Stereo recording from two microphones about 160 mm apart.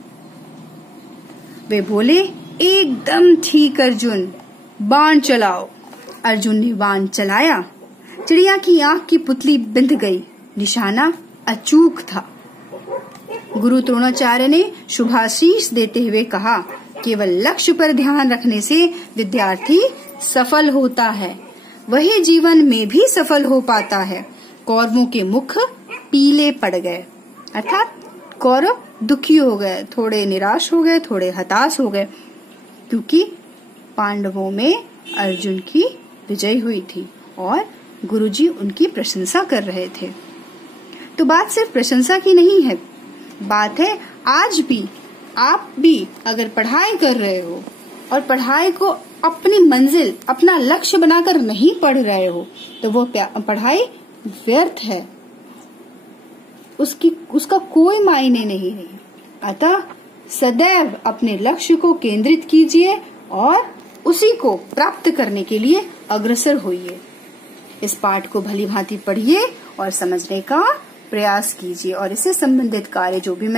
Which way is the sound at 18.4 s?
20° left (ahead or behind).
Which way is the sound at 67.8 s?
35° left (ahead or behind).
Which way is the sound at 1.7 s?
15° left (ahead or behind).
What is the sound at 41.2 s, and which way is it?
A woman's voice, 20° left (ahead or behind).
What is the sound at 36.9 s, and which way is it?
Speech, 20° left (ahead or behind).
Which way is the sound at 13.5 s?
25° left (ahead or behind).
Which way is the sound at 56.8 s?
35° left (ahead or behind).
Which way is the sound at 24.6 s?
35° left (ahead or behind).